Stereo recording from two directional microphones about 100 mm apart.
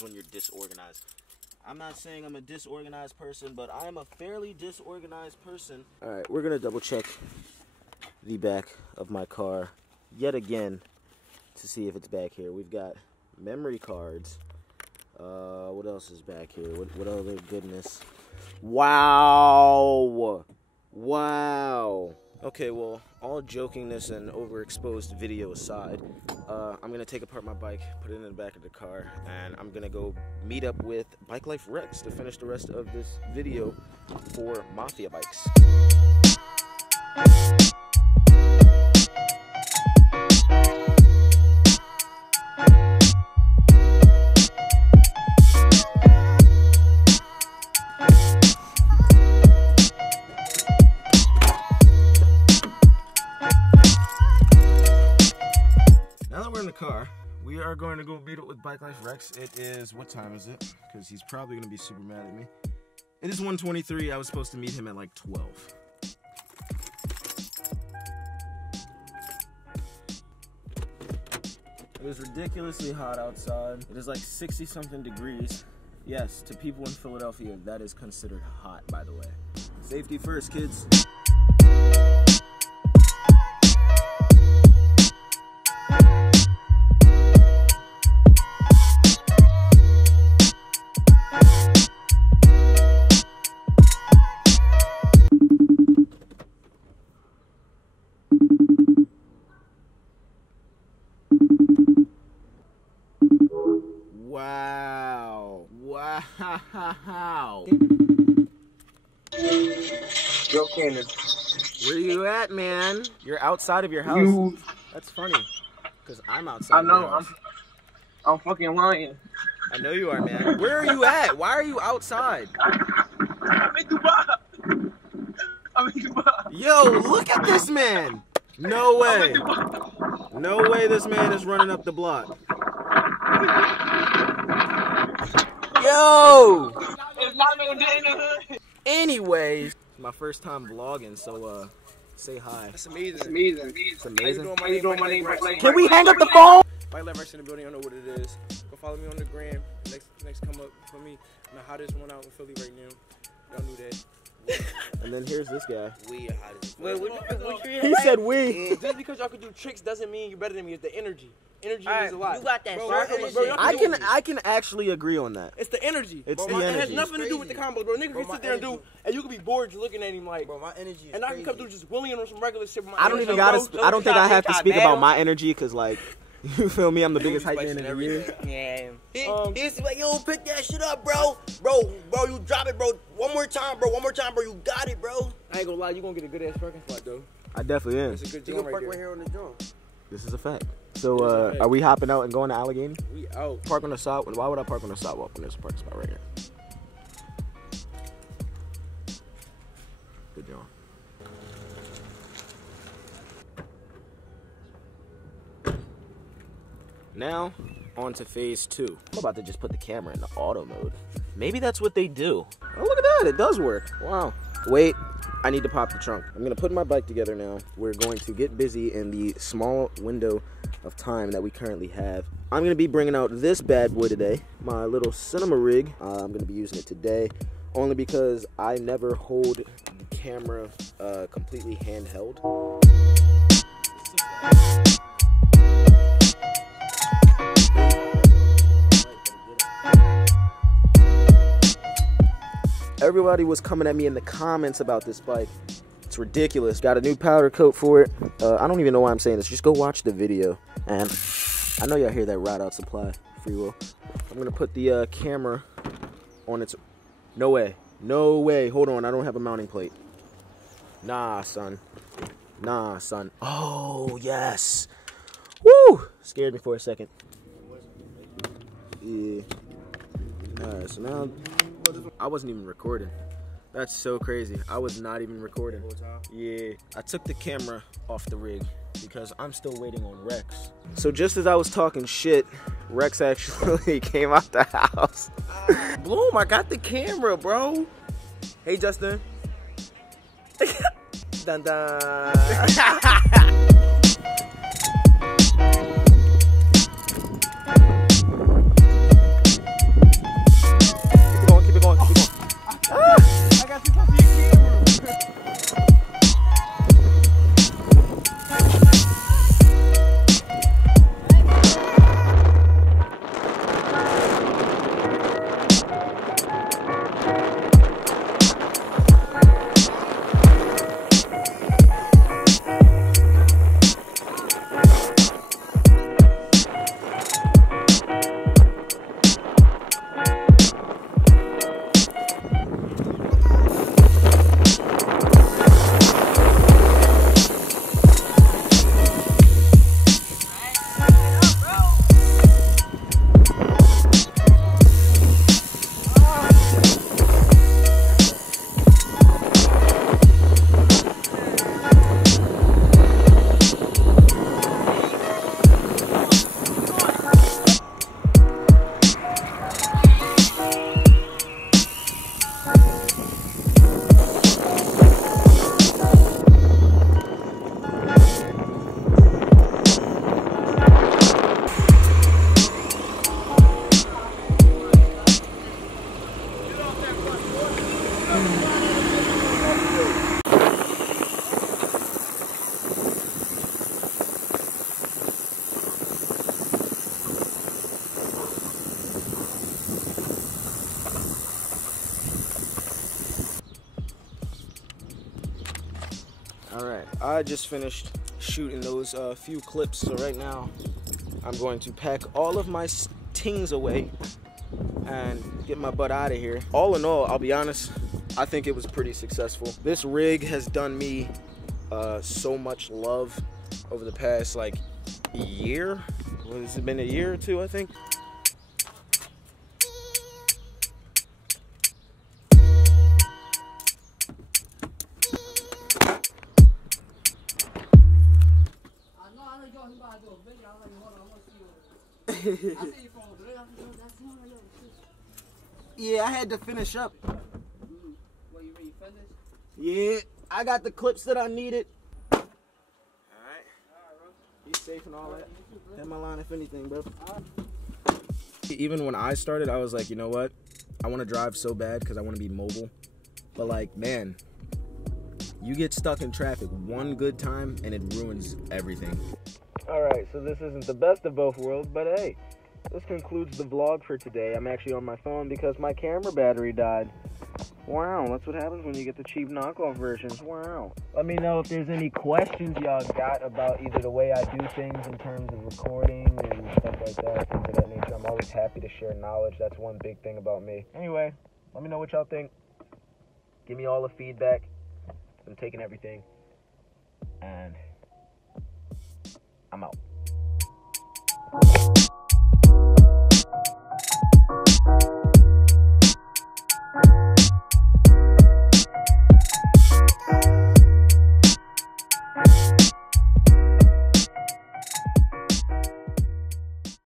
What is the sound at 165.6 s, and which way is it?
Speech, 20° left (ahead or behind).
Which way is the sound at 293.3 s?
30° left (ahead or behind).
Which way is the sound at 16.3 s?
15° left (ahead or behind).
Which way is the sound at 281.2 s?
10° right (ahead or behind).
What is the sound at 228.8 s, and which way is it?
Speech, 20° right (ahead or behind).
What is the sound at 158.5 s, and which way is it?
Speech, 30° right (ahead or behind).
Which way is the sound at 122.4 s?
30° right (ahead or behind).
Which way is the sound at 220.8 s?
20° left (ahead or behind).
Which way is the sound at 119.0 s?
45° right (ahead or behind).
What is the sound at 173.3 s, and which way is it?
Speech, 25° right (ahead or behind).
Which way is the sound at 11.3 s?
15° left (ahead or behind).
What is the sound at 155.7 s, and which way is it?
Speech, 50° right (ahead or behind).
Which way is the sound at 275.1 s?
15° right (ahead or behind).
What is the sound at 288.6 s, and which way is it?
Speech, 25° right (ahead or behind).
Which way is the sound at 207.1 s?
5° right (ahead or behind).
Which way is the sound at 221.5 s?
5° left (ahead or behind).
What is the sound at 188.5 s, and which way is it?
Speech, 40° right (ahead or behind).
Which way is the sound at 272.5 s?
20° right (ahead or behind).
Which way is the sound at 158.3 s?
40° right (ahead or behind).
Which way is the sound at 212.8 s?
Centre (ahead or behind).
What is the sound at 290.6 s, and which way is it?
Music, 25° right (ahead or behind).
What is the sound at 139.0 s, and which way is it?
Speech, 25° right (ahead or behind).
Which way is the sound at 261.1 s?
15° right (ahead or behind).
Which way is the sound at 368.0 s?
Centre (ahead or behind).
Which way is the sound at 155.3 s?
35° right (ahead or behind).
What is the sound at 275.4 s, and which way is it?
Speech, 5° right (ahead or behind).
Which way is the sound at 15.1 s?
5° right (ahead or behind).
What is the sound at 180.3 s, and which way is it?
A man's voice, 15° right (ahead or behind).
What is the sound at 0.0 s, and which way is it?
Speech, centre (ahead or behind).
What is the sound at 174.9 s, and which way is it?
Speech, 55° right (ahead or behind).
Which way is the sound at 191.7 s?
65° right (ahead or behind).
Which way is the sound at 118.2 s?
45° right (ahead or behind).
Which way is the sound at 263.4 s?
10° right (ahead or behind).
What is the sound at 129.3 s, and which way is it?
Speech, 20° right (ahead or behind).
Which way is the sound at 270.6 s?
25° right (ahead or behind).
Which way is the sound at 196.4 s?
Centre (ahead or behind).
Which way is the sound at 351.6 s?
Centre (ahead or behind).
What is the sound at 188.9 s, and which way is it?
Music, 25° right (ahead or behind).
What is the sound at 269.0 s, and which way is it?
Speech, 30° right (ahead or behind).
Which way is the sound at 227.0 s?
10° left (ahead or behind).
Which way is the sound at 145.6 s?
25° right (ahead or behind).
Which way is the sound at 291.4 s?
30° right (ahead or behind).